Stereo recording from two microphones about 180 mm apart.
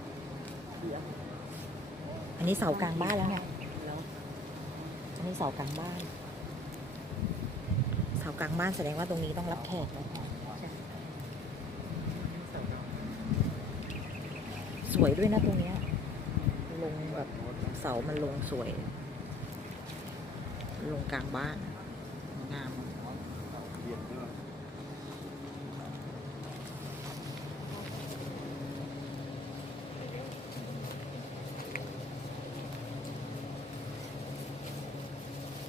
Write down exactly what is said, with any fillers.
อันนี้เสากลางบ้านแล้วเนี่ยอันนี้เสากลางบ้านเสากลางบ้านแสดงว่าตรงนี้ต้องรับแขกแล้วสวยด้วยนะตรงนี้ลงแบบเสามันลงสวยลงกลางบ้านงาม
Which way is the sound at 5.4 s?
20° right (ahead or behind).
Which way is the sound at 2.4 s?
10° right (ahead or behind).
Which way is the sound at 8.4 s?
15° right (ahead or behind).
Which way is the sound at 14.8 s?
10° right (ahead or behind).